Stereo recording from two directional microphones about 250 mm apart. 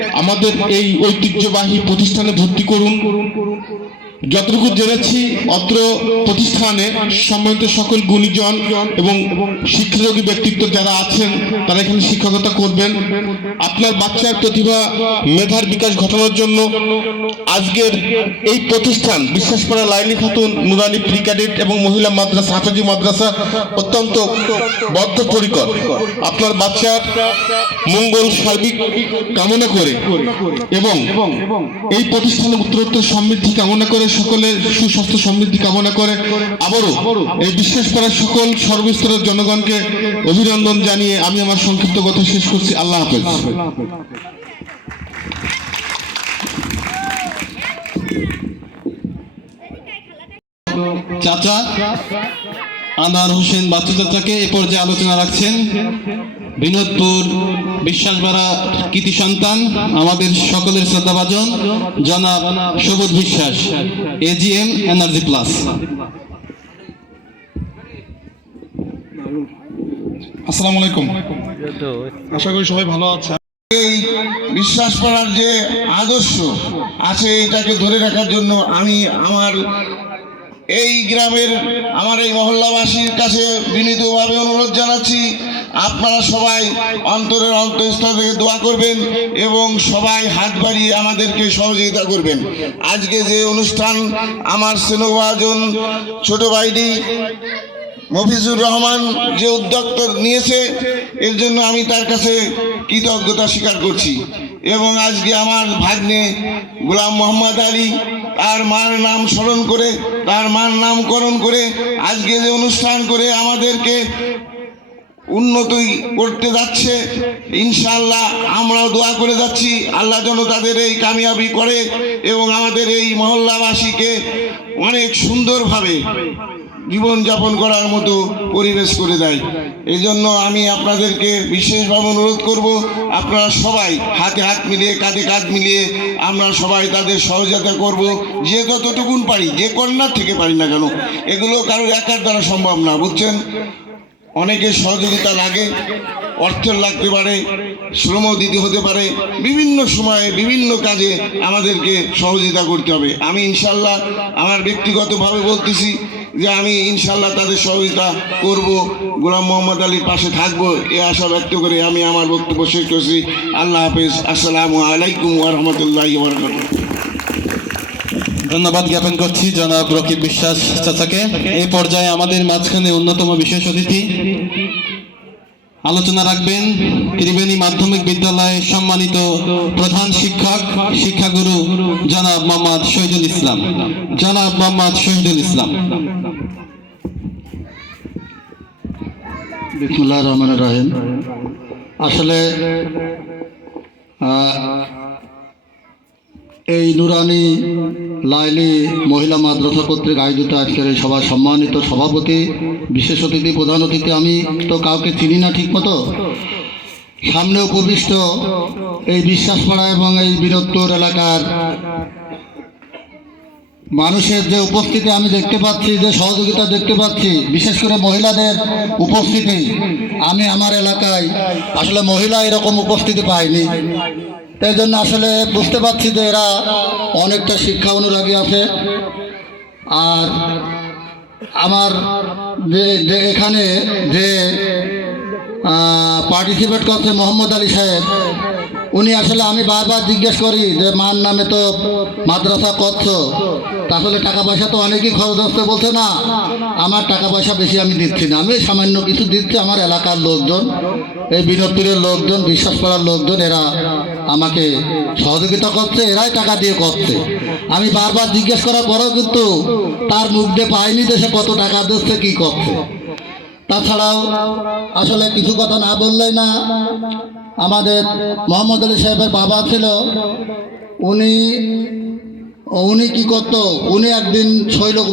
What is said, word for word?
আমাদের এই ঐতিহ্যবাহী প্রতিষ্ঠানে ভর্তি করুন। যতটুকু জেনেছি অত্র প্রতিষ্ঠানে সম্মানিত সকল গুণীজন এবং শিক্ষাযোগী ব্যক্তিত্ব যারা আছেন তারা এখানে শিক্ষকতা করবেন। আপনার বাচ্চার প্রতিভা মেধার বিকাশ ঘটানোর জন্য আজকের এই প্রতিষ্ঠান বিশ্বাসপাড়া লাইলি খাতুন নুরানি প্রি ক্যাডেট এবং মহিলা মাদ্রাসা হাফেজি মাদ্রাসা অত্যন্ত বদ্ধপরিকর। আপনার বাচ্চার মঙ্গল সার্বিক কামনা করে এবং এই প্রতিষ্ঠানে উত্তরোত্তর সমৃদ্ধি কামনা করে সকলের সুস্বাস্থ্য সমৃদ্ধি কামনা করে আবারও এই বিশ্বাসপাড়ার সকল সর্বস্তরের জনগণকে অভিনন্দন জানিয়ে আমি আমার সংক্ষিপ্ত কথা শেষ করছি। আল্লাহ হাফেজ। চাচা আনোয়ার হোসেন বাচ্চু চাচাকে এ পর্যায়ে আলোচনা রাখছেন বিনোদপুর বিশ্বাসপাড়া কৃতি সন্তান আমাদের সকলের শ্রদ্ধাভাজন জনাব সুবোধ বিশ্বাস, এজিএম এনার্জি প্লাস। আসসালামু আলাইকুম, আশা করি সবাই ভালো আছে। এই বিশ্বাসপাড়ার যে আদর্শ আছে এটাকে ধরে রাখার জন্য আমি আমার এই গ্রামের আমার এই মহল্লাবাসীর কাছে বিনীতভাবে অনুরোধ জানাচ্ছি, আপনারা সবাই অন্তরের অন্তঃস্থল থেকে দোয়া করবেন এবং সবাই হাত বাড়িয়ে আমাদেরকে সহযোগিতা করবেন। আজকে যে অনুষ্ঠান আমার স্নেহভাজন ছোট ভাইটি মফিজুর রহমান যে উদ্যোগ নিয়েছে এর জন্য আমি তার কাছে কৃতজ্ঞতা স্বীকার করছি। এবং আজকে আমার ভাগ্নে গোলাম মোহাম্মদ আলী তার মার নাম স্মরণ করে তার মার নামকরণ করে আজকে যে অনুষ্ঠান করে আমাদেরকে উন্নতি করতে যাচ্ছে, ইনশাআল্লাহ আমরাও দোয়া করে যাচ্ছি আল্লাহ যেন তাদের এই কামিয়াবি করে এবং আমাদের এই মহল্লাবাসীকে অনেক সুন্দরভাবে জীবনযাপন করার মতো পরিবেশ করে দেয়। এই জন্য আমি আপনাদেরকে বিশেষভাবে অনুরোধ করব, আপনারা সবাই হাতে হাত মিলিয়ে কাঁধে কাঁধ মিলিয়ে আমরা সবাই তাদের সহযোগিতা করব যে যতটুকুন পারি, যে কন্যার থেকে পারি না কেন, এগুলো কারোর একার দ্বারা সম্ভব না, বুঝছেন। অনেকের সহযোগিতা লাগে, অর্থের লাগতে পারে, শ্রমও দিতে হতে পারে, বিভিন্ন সময়ে বিভিন্ন কাজে আমাদেরকে সহযোগিতা করতে হবে। আমি ইনশাল্লাহ আমার ব্যক্তিগতভাবে বলতেছি যে আমি ইনশাল্লাহ তাদের সহযোগিতা করব, গোলাম মোহাম্মদ আলীর পাশে থাকবো, এ আশা ব্যক্ত করে আমি আমার বক্তব্য শেষ করছি। আল্লাহ হাফেজ। আসসালামু আলাইকুম ওয়া রাহমাতুল্লাহি ওয়া বারাকাতুহু। ধন্যবাদ জ্ঞাপন করছি জনাব রকিব বিশ্বাস চাচাকে। এই পর্যায়ে আমাদের মাঝখানে অন্যতম বিশেষ অতিথি আলোচনা রাখবেন ত্রিবেণী মাধ্যমিক বিদ্যালয়ের সম্মানিত প্রধান শিক্ষক শিক্ষাগুরু জনাব মোহাম্মদ শহীদুল ইসলাম। জনাব মোহাম্মদ শহীদুল ইসলাম। বিসমিল্লাহির রহমানির রহিম। আসলে এই নুরানি লাইলি মহিলা মাদ্রাসা কর্তৃক আয়োজিত আজকের এই সভার সম্মানিত সভাপতি, বিশেষ অতিথি, প্রধান অতিথি, আমি তো কাউকে চিনি না ঠিক মতো, সামনে উপবিষ্ট এই বিশ্বাসপাড়া এবং এই বিনোদপুর এলাকার মানুষের যে উপস্থিতি আমি দেখতে পাচ্ছি, যে সহযোগিতা দেখতে পাচ্ছি, বিশেষ করে মহিলাদের উপস্থিতি, আমি আমার এলাকায় আসলে মহিলা এরকম উপস্থিতি পাইনি। এই জন্য আসলে বুঝতে পারছি যে এরা অনেকটা শিক্ষা অনুরাগী আছে। আর আমার যে এখানে যে পার্টিসিপেট করছে মোহাম্মদ আলী সাহেব, উনি আসলে আমি বারবার জিজ্ঞেস করি যে মার নামে তো মাদ্রাসা করছো, তাহলে টাকা পয়সা তো অনেকই খরচ হচ্ছে। বলছে না, আমার টাকা পয়সা বেশি আমি দিচ্ছি না, আমি সামান্য কিছু দিচ্ছি, আমার এলাকার লোকজন, এই বিনোদপুরের লোকজন, বিশ্বাসপাড়ার লোকজন, এরা আমাকে সহযোগিতা করছে, এরাই টাকা দিয়ে করছে। আমি বারবার জিজ্ঞেস করার পরেও কিন্তু তার মুখ দিয়ে পাইনি যে সে কত টাকা দিচ্ছে, কী করছে। তাছাড়াও আসলে কিছু কথা না বললেই না, আমাদের মোহাম্মদ আলী সাহেবের বাবা ছিল, উনি উনি কি করতো, উনি একদিন শৈল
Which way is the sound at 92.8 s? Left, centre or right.
Centre.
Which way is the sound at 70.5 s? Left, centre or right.
Left.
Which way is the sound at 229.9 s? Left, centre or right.
Left.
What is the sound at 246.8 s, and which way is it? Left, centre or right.
A man's voice, left.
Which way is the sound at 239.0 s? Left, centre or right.
Left.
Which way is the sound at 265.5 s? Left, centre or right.
Left.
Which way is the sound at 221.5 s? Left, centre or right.
Left.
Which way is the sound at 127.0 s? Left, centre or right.
Left.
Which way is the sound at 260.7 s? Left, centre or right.
Left.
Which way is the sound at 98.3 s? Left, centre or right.
Centre.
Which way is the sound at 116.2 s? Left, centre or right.
Left.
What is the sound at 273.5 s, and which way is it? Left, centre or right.
A man's voice, left.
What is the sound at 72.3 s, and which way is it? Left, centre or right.
A man's voice, left.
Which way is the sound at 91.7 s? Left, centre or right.
Left.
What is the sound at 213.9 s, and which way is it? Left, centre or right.
A man's voice, left.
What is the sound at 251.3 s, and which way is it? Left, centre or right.
A man's voice, left.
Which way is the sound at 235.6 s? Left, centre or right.
Left.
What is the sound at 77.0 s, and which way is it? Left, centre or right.
A man's voice, left.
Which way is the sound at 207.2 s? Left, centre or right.
Left.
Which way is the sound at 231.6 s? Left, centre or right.
Left.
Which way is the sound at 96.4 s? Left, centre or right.
Centre.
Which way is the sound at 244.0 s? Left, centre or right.
Centre.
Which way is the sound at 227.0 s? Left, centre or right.
Left.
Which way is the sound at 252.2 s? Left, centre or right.
Left.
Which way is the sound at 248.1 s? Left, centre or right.
Left.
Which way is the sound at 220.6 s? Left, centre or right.
Left.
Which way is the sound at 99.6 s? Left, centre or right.
Left.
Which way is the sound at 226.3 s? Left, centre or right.
Left.